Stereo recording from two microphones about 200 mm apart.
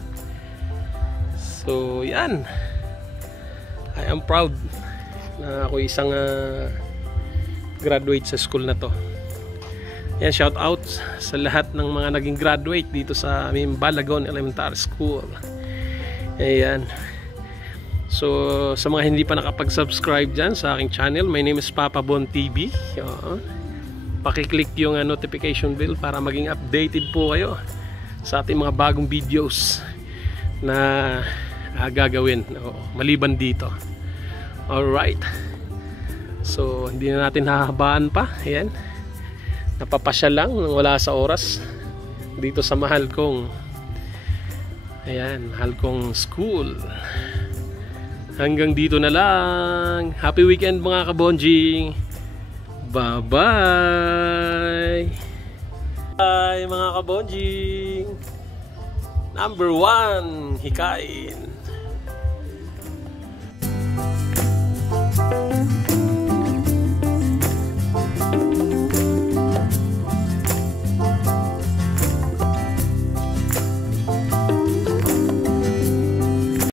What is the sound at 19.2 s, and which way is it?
A man's voice, 5° right (ahead or behind).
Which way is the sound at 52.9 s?
5° right (ahead or behind).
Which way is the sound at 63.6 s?
Centre (ahead or behind).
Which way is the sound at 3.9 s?
10° right (ahead or behind).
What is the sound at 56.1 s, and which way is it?
Speech, centre (ahead or behind).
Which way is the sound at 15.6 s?
10° right (ahead or behind).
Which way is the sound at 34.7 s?
5° right (ahead or behind).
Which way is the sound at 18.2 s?
5° right (ahead or behind).